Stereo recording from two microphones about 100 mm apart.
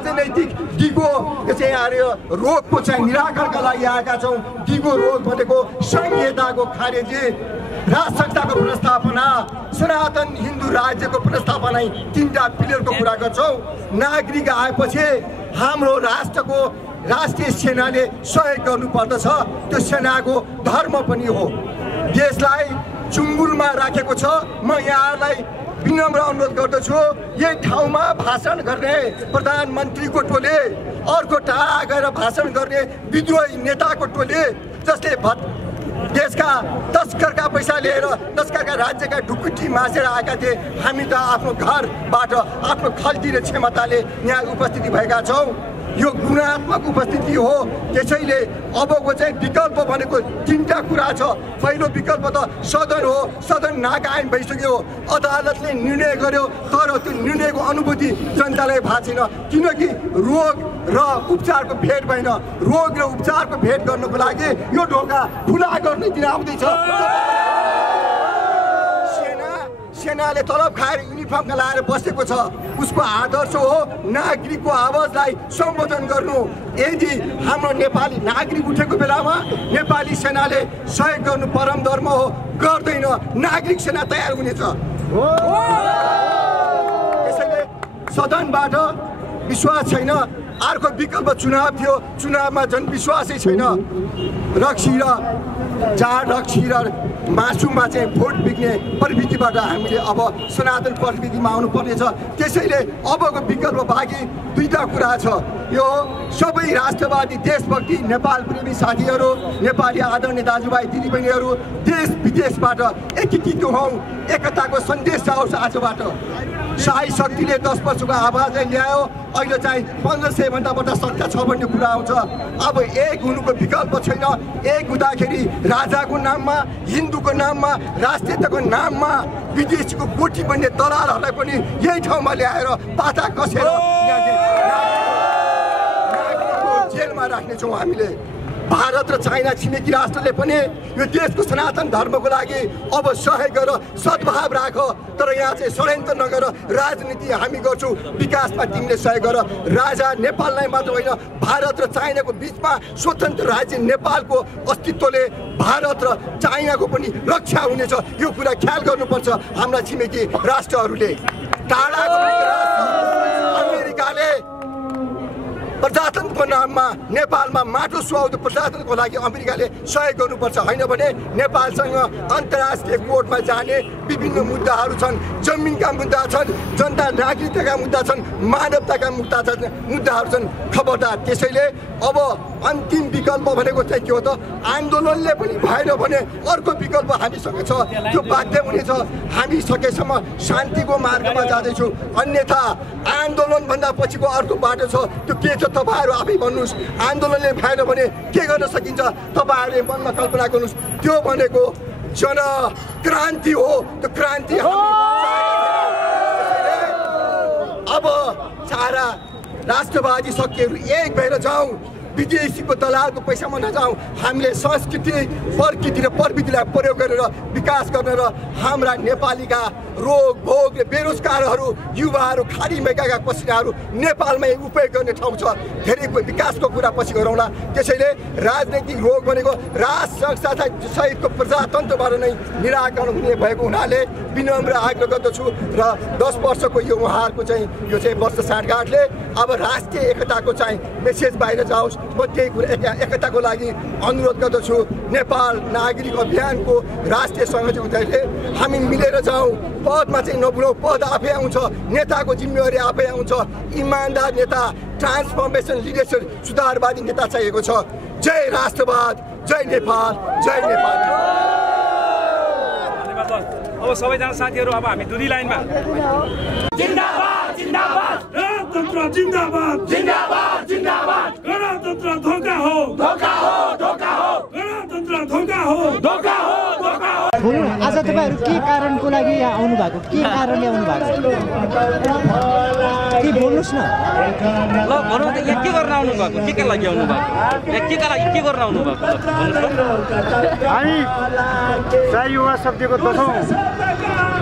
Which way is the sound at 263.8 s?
5° left (ahead or behind).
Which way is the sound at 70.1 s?
Centre (ahead or behind).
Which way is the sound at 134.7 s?
Centre (ahead or behind).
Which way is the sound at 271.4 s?
15° left (ahead or behind).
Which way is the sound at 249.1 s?
Centre (ahead or behind).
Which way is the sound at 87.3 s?
5° right (ahead or behind).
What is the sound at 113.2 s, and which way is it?
A man's voice, 5° right (ahead or behind).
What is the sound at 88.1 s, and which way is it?
A man's voice, centre (ahead or behind).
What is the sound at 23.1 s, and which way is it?
A man's voice, centre (ahead or behind).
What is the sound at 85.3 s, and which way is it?
Speech, 20° right (ahead or behind).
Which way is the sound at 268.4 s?
5° left (ahead or behind).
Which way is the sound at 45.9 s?
Centre (ahead or behind).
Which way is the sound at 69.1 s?
Centre (ahead or behind).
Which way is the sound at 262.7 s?
10° left (ahead or behind).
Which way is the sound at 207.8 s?
5° left (ahead or behind).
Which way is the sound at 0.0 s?
Centre (ahead or behind).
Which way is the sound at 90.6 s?
5° right (ahead or behind).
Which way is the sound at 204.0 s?
Centre (ahead or behind).